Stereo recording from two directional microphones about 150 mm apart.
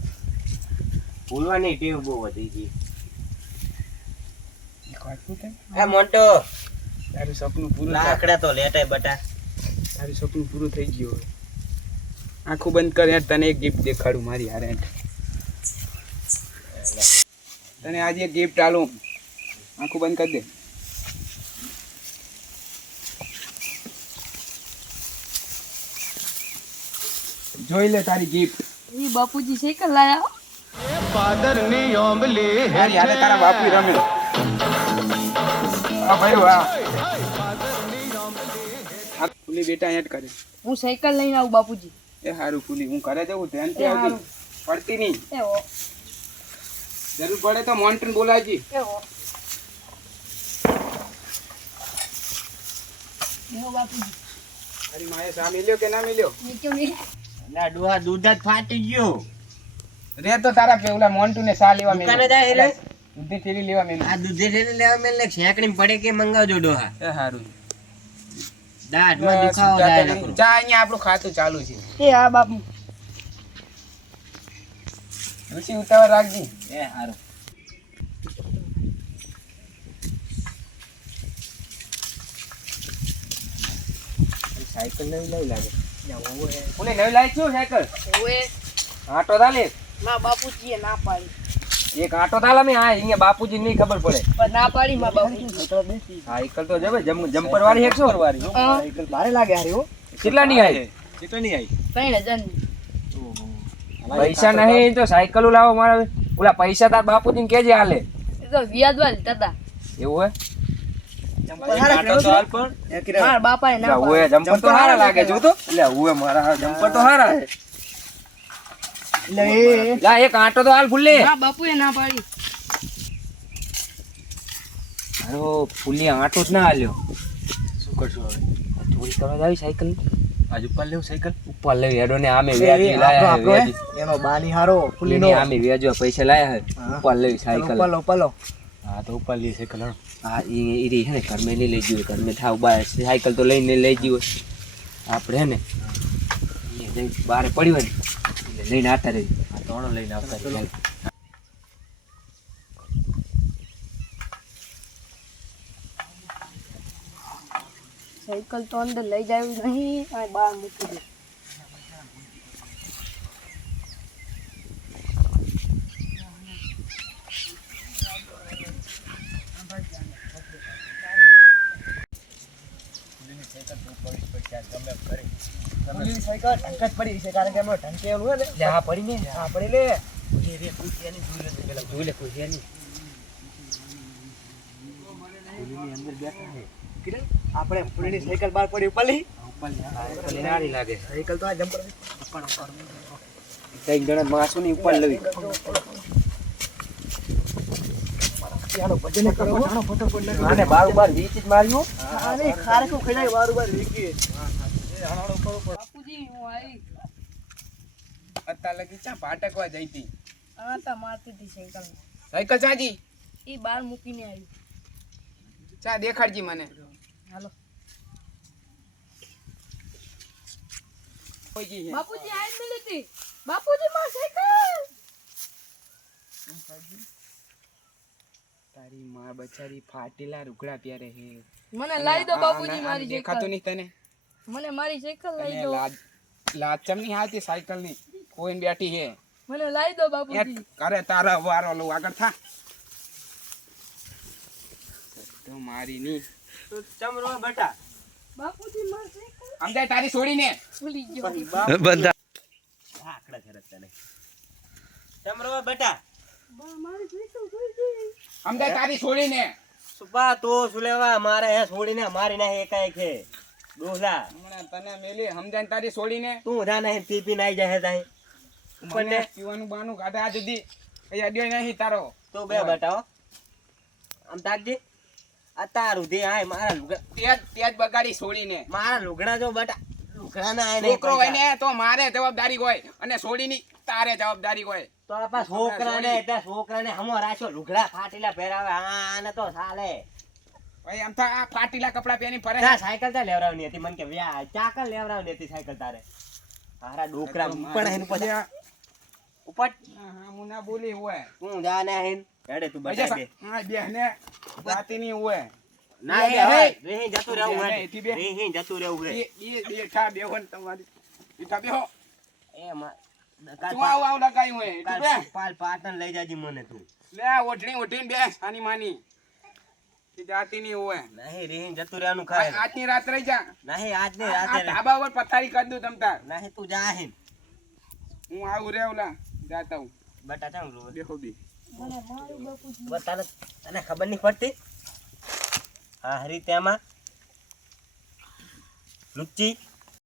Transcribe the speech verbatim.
ભૂલવાની ટેવ બહુ વધી ગઈ. એ મોન્ટો તારું સપનું પૂરું લાકડા તો લેટાય બટા. તારું સપનું પૂરું થઈ ગયું. આંખો બંધ કર યાર, તને એક ગિફ્ટ દેખાડું મારી હારે. તને આજે એક ગિફ્ટ આલું. આંખો બંધ કરી દે. જોઈ લે તારી ગિફ્ટ. ઈ બાપુજી સાયકલ લાયા. એ ફાધર ની ઓમલે યાર યાર તારા બાપુ રમે. આ ભાઈ વાહ. આ ફૂલી બેટા યાદ કરે. હું સાયકલ લઈને આવું બાપુજી. એ હારું ફૂલી હું ઘરે જવું ધ્યાન થી આવતી. પડતી નહીં. એ હો. જરૂર પડે તો મોન્ટન બોલાજી. એ હો. યો બાપુજી. અરે માએ સા મિલ્યો કે ના મિલ્યો? નીચે મિલ. ના ડોહા દૂધ જ ફાટી ગયો. રે તો તારા પેલા મોન્ટુ ને સા લેવા મેલ. દુકાને જાય એટલે દૂધની થેલી લેવા મેલ. આ દૂધની થેલી લેવા મેલ ને છેકણી પડે કે મંગાવજો ડોહા. એ હારું. દાઢમાં દુખાવો જાય નકરો. ચા અહીંયા આપણું ખાતું ચાલુ છે. એ હા બાપુ. ઋષિ ઉતાવળ રાખજી. એ હારું. સાયકલ નવી લઈ લાગે. ઓલે નવી લાવી છું સાયકલ. ઓએ આટો દાલે. ના બાપુજીએ ના પાડી. એક આટો દાલા મે આ અહીંયા બાપુજી ની ખબર પડે. પણ ના પાડી માં બાપુજી તો બેસી. સાયકલ તો જવે જમ્પર વાળી એકસો વાળી. સાયકલ ભારે લાગે હારી હો. કેટલા ની આવી? કેટલા ની આવી? ત્રણ હજાર ની. ઓહો. પૈસા નહીં તો સાયકલ લાવો મારા. ઓલા પૈસા તાર બાપુજી ને કેજે હાલે. એ તો વ્યાજ વાળી તતા. એવું હે? જમ્પર હારા તો હાલ પણ માર બાપાએ ના પાડી. ઓએ જમ્પર તો હારા લાગે જો તો. એટલે ઓએ મારા જમ્પર તો હારા હે. લે લા એક આટો તો હાલ ફૂલે. ના બાપુએ ના પાડી. હારો ફૂલી આટો જ ના હાલ્યો. શું કરશું હવે? ચોરી કરવા જાવી સાયકલ. આજ ઉપર લેવ સાયકલ. ઉપર લેવ હેડો ને આમે વ્યાજી લાયા હે. એનો બાની હારો ફૂલીનો આમે વ્યાજો પૈસા લાયા હે. ઉપર લેવ સાયકલ. ઉપર લો ઉપર લો. હા તો ઉપર લે સાયકલ. હા ઈ ઈ હે ને ઘર મે લઈ જીવ. ઘર મે થાવ બાર સાયકલ તો લઈને લઈ જીવ. આપણે હે ને એ બારે પડી હોય ને લઈને આવતા રહી. આ તોણો લઈને આવતા રહી. સાયકલ તો અંદર લઈ જાવી નહીં. આ બહાર મૂકી દે. પુલીની સાયકલ તું પડી પડી ગમે કરે પુલીની સાયકલ ઢંક જ પડી છે કારણ કે અમે ઢંકેલું હે ને લે આ પડી ને આ પડી લે એ રે કુશિયાની જોઈ લે પેલા જોઈ લે કુશિયાની પુલીની અંદર બેઠા છે કિરણ આપણે પુલીની સાયકલ બહાર પડી ઉપરલી ઉપરલી ઉપરલી નારી લાગે સાયકલ તો આ જમ્પર ઉપર ઉપર કઈ જણા માસુની ઉપર લેવી ચાલો ભજન કરો આનો ફોટો પડ લે આને બાર બાર વીચ જ માર્યો આને ખારકો ખડાય બાર બાર વીકી હા એ હાણો ઉપર ઉપર બાપુજી હું આઈ અતા લગી ચા પાટકવા જઈતી આ તા મારતી હતી સાયકલ સાયકલ ચાજી ઈ બાર મૂકીને આવી ચા દેખાડજી મને હાલો ઓજી હે બાપુજી આઈ મિલીતી બાપુજી માર સાયકલ સાજી તારી માં બચારી ફાટેલા રૂગડા પ્યારે હે મને લાઈ દો બાપુજી મારી સાયકલ દેખાતો નહીં તને મને મારી સાયકલ લાઈ દો લાચમ ની હાથી સાયકલ ની કોઈને બેઠી હે મને લાઈ દો બાપુજી અરે તારા વારો લો આગળ થા તો મારી ની તો ચમરો બેટા બાપુજી માર સાયકલ આમ જાય તારી છોડીને ભૂલી ગયો બંધા આકડા ખરત તને ચમરો બેટા બા મારી સાયકલ જોઈ ગઈ અમને તારી છોડીને સુપા તો સુલેવા મારે હે છોડીને મારી ના એકાય છે દોલા હમણા તને મેલી સમજાન તારી છોડીને તું જા નહીં પી પી નાઈ જાય તાઈ મને પીવાનું બાનું કાઢા આ જુદી એ અડ્યો નહીં તારો તો બે બટાઓ આમ તાકજી આ તારું દે આય મારા લુગડા તેજ તેજ બગાડી છોડીને મારા લુગડા જો બટા લુગડા ના આય નહીં છોકરો હોય ને તો મારે જવાબદારી હોય અને છોડીની તારે જવાબદારી હોય તો આપા છોકરાને એટલે છોકરાને હમો રાખ્યો લુગડા ફાટીલા પહેરાવે આને તો ચાલે ભાઈ આમ થા આ ફાટીલા કપડા પહેરીને ફરે ના સાયકલ તા લેવરાવની હતી મન કે વ્યા ચાકલ લેવરાવની હતી સાયકલ તારે હારા ડોકરા પણ હેન પછી ઉપર હા હું ના બોલી હોય હું જાને હેન હેડે તું બતા દે હા બેહને જાતીની હોય ના હે રેહી જતું રહેવું હે રેહી જતું રહેવું રે એ બેઠા બેહન તમારી બેઠા બેહો એ માં તું આવ આવ લગાઈ હોય તું બે પાલ પાટણ લઈ જાજી મને તું લે ઓઠણી ઓઠીને બેસ આની માની કે જાતી ની હોય નહીં રેહી જતું રહેવાનું ખાય આજની રાત રહી જા નહીં આજની રાત ધાબા ઉપર પથારી કરી દઉં તમતાર નહીં તું જા હે હું આવું રે ઓલા જાતા હું બટા ચામ રો દેખો બી મને મારી બાપુજી બતાને તને ખબર નહીં પડતી હા હરી તેમાં લુચ્ચી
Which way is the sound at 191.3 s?
20° left (ahead or behind).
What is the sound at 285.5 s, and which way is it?
Speech, 25° left (ahead or behind).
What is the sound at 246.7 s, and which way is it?
Speech, 10° left (ahead or behind).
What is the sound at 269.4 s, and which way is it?
Speech, 30° left (ahead or behind).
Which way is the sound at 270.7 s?
50° left (ahead or behind).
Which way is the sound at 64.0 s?
90° left.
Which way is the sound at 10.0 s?
10° left (ahead or behind).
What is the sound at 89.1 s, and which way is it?
Speech, 5° left (ahead or behind).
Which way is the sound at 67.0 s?
35° left (ahead or behind).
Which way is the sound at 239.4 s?
20° left (ahead or behind).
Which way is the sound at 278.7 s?
20° left (ahead or behind).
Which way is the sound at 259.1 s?
35° left (ahead or behind).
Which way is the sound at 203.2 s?
20° left (ahead or behind).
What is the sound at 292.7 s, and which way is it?
Speech, 30° left (ahead or behind).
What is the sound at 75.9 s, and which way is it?
Speech, 25° left (ahead or behind).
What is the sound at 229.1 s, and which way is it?
A man's voice, 30° left (ahead or behind).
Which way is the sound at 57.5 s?
45° left (ahead or behind).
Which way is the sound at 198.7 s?
5° left (ahead or behind).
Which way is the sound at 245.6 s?
65° left (ahead or behind).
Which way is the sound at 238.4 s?
40° left (ahead or behind).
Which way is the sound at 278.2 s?
40° left (ahead or behind).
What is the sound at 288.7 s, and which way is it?
Speech, 25° left (ahead or behind).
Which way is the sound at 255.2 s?
30° left (ahead or behind).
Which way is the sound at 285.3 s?
5° left (ahead or behind).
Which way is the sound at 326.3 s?
25° left (ahead or behind).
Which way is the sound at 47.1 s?
35° right (ahead or behind).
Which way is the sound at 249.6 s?
40° left (ahead or behind).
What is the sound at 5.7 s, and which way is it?
Speech, 35° left (ahead or behind).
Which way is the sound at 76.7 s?
40° left (ahead or behind).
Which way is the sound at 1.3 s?
Centre (ahead or behind).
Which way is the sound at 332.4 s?
25° left (ahead or behind).